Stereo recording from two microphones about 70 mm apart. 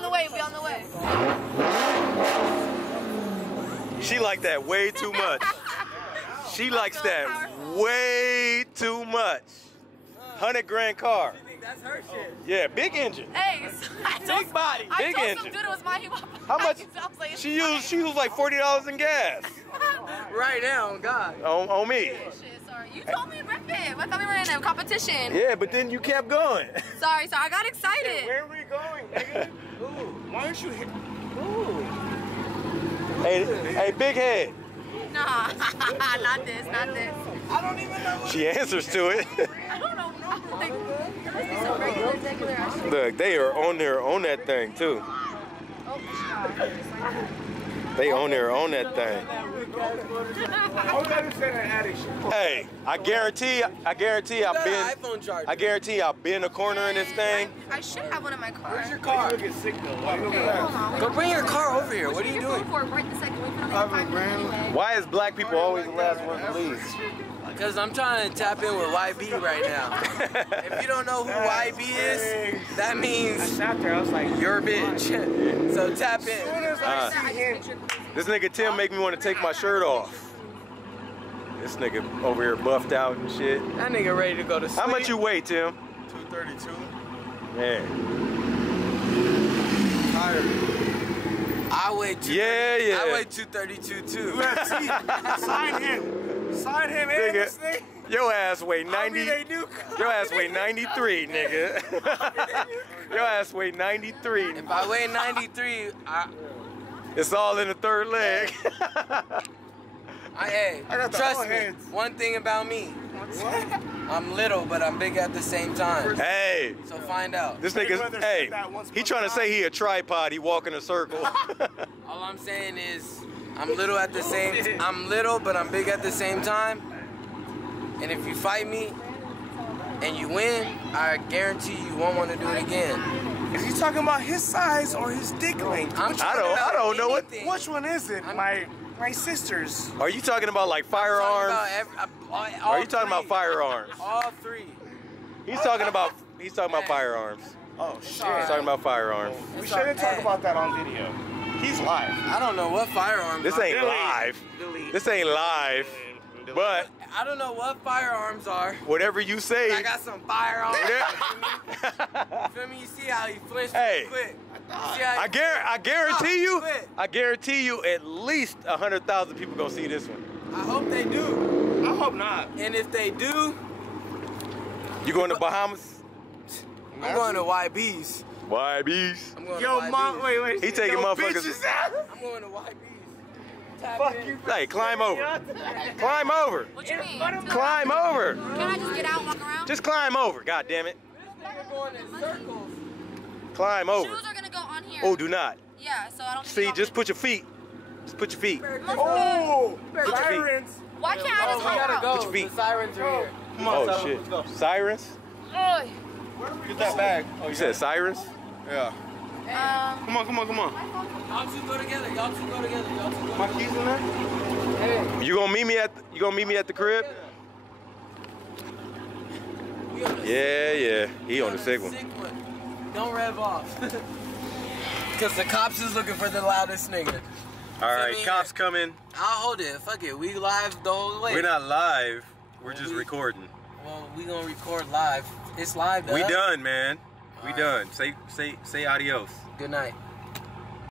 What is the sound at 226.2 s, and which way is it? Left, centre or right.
Speech, left.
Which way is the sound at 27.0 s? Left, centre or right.
Centre.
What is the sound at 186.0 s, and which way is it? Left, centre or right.
Speech, centre.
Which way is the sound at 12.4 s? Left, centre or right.
Centre.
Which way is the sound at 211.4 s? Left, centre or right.
Centre.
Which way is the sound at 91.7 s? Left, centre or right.
Centre.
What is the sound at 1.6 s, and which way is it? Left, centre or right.
Vehicle, centre.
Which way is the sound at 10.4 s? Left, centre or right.
Centre.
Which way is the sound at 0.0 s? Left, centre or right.
Centre.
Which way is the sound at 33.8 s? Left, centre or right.
Centre.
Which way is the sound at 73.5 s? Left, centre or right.
Centre.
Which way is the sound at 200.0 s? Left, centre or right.
Centre.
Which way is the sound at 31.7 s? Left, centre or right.
Centre.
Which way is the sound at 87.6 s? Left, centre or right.
Centre.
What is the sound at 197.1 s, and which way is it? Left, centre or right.
Speech, centre.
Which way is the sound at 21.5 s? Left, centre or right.
Centre.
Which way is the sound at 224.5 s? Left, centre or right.
Centre.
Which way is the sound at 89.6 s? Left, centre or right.
Centre.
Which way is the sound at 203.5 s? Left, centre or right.
Centre.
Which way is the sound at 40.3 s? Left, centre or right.
Left.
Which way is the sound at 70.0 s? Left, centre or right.
Centre.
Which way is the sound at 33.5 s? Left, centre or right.
Centre.